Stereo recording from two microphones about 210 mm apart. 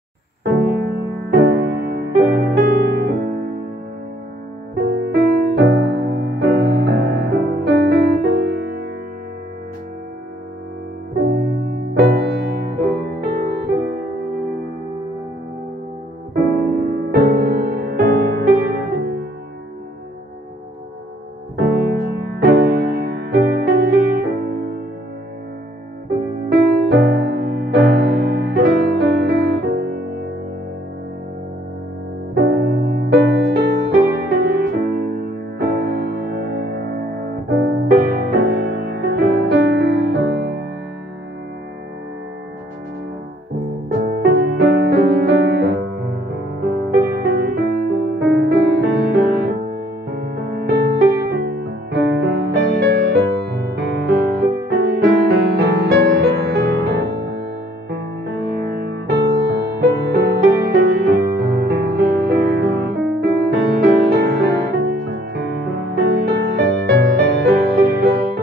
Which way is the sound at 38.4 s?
60° right (ahead or behind).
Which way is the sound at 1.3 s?
50° right (ahead or behind).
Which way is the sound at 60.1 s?
50° right (ahead or behind).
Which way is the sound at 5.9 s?
50° right (ahead or behind).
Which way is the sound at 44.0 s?
50° right (ahead or behind).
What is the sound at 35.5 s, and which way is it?
Music, 50° right (ahead or behind).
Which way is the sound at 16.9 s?
50° right (ahead or behind).